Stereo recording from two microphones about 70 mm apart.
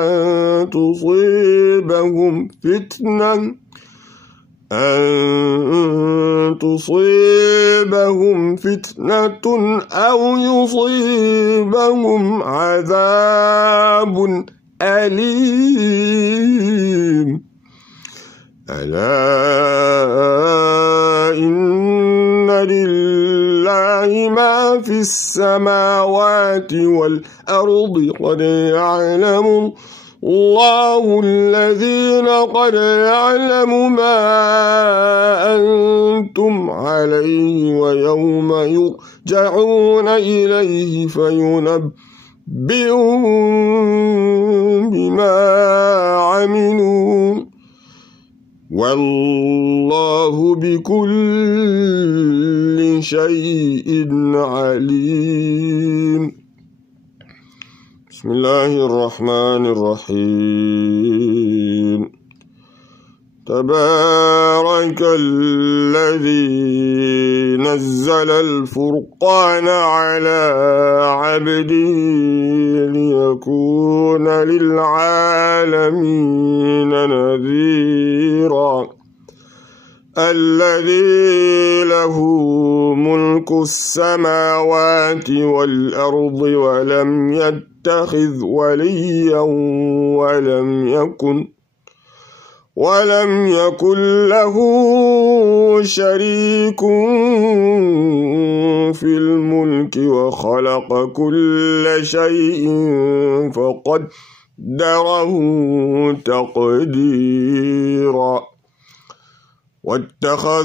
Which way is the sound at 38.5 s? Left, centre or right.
Left.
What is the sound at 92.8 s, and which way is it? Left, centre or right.
Speech, left.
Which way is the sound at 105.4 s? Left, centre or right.
Left.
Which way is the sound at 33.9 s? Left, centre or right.
Left.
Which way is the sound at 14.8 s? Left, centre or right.
Left.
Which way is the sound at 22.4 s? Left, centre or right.
Left.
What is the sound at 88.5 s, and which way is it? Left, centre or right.
Male singing, left.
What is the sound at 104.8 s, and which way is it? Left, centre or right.
Speech, left.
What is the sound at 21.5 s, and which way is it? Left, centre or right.
Mantra, centre.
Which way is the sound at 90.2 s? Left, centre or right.
Left.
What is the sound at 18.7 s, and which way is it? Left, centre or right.
Mantra, left.